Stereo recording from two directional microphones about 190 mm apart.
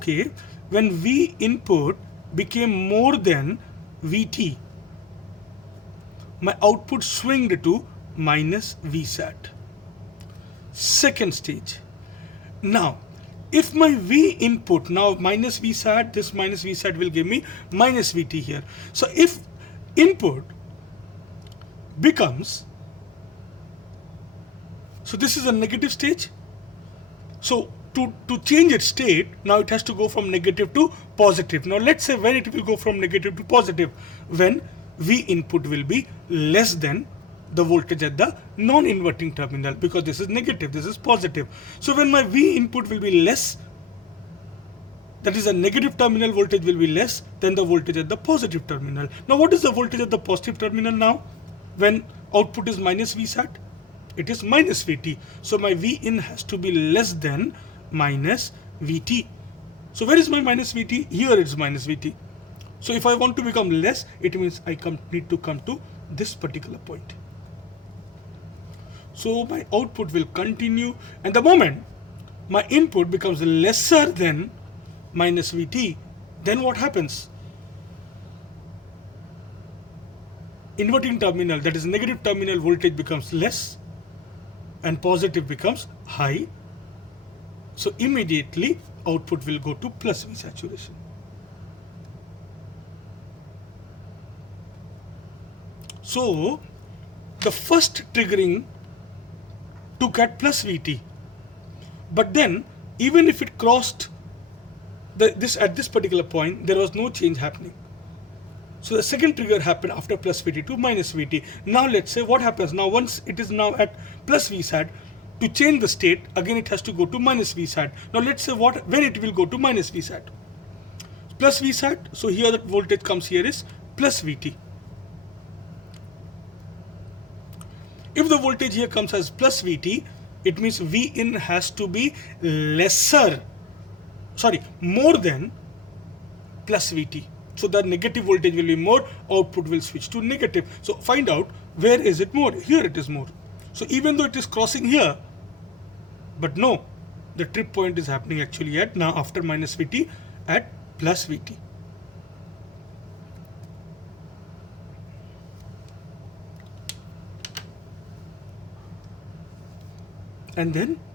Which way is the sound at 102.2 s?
45° left (ahead or behind).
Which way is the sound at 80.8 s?
50° left (ahead or behind).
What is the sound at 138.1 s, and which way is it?
A man's voice, 45° left (ahead or behind).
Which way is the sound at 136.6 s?
45° left (ahead or behind).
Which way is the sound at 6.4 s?
45° left (ahead or behind).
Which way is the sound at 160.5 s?
45° left (ahead or behind).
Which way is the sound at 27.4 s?
45° left (ahead or behind).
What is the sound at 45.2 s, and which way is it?
A woman's voice, 50° left (ahead or behind).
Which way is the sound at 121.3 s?
45° left (ahead or behind).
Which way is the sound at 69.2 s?
45° left (ahead or behind).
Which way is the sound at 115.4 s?
45° left (ahead or behind).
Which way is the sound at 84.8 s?
50° left (ahead or behind).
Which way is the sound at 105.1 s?
45° left (ahead or behind).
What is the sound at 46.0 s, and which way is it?
Speech, 50° left (ahead or behind).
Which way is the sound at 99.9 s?
45° left (ahead or behind).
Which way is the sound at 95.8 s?
45° left (ahead or behind).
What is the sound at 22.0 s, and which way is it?
A man's voice, 45° left (ahead or behind).